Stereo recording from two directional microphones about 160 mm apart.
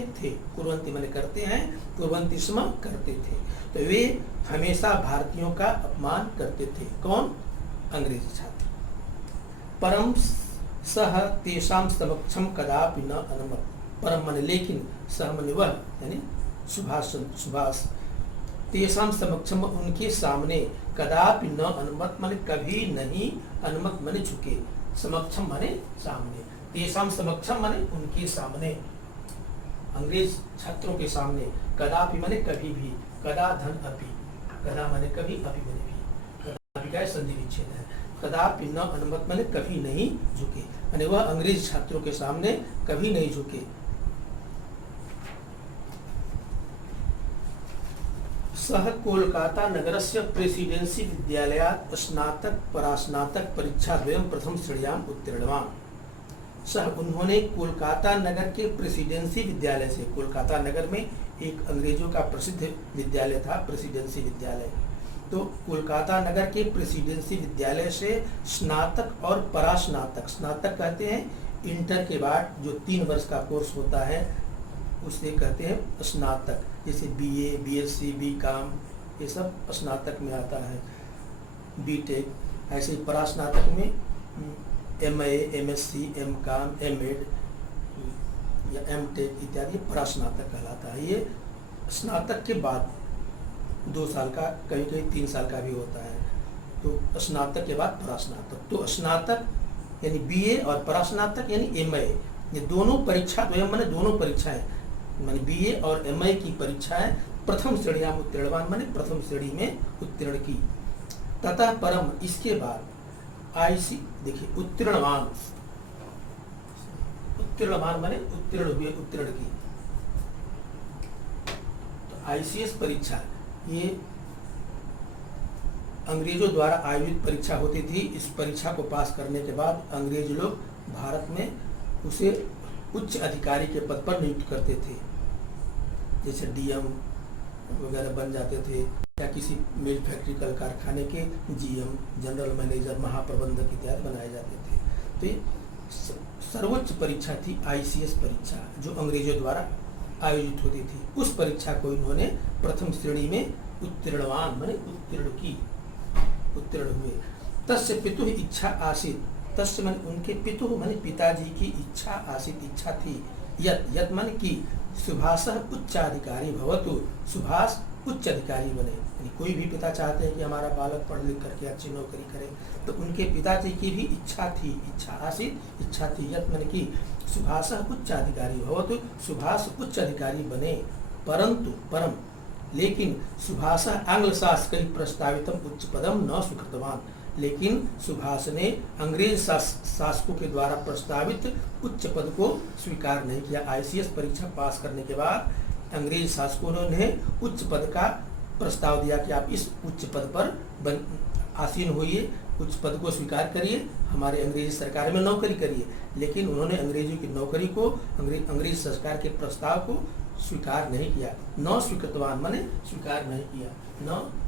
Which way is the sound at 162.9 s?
20° left (ahead or behind).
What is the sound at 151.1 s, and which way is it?
Speech, 25° left (ahead or behind).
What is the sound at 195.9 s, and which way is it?
Speech, 20° left (ahead or behind).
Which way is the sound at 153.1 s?
20° left (ahead or behind).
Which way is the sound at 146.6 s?
20° left (ahead or behind).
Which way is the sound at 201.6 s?
20° left (ahead or behind).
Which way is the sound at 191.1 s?
20° left (ahead or behind).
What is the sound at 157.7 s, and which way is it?
Speech, 25° left (ahead or behind).